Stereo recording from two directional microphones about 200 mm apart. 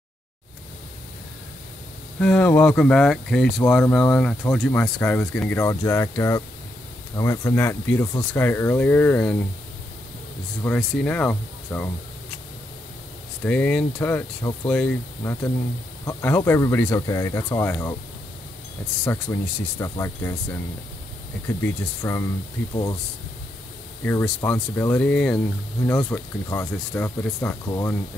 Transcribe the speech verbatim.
Uh, welcome back, Caged Watermelon. I told you my sky was going to get all jacked up. I went from that beautiful sky earlier, and this is what I see now. So, stay in touch. Hopefully, nothing... I hope everybody's okay. That's all I hope. It sucks when you see stuff like this, and it could be just from people's irresponsibility, and who knows what can cause this stuff, but it's not cool. And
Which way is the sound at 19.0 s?
15° left (ahead or behind).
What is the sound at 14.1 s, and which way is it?
Speech, 15° left (ahead or behind).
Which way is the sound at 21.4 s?
15° left (ahead or behind).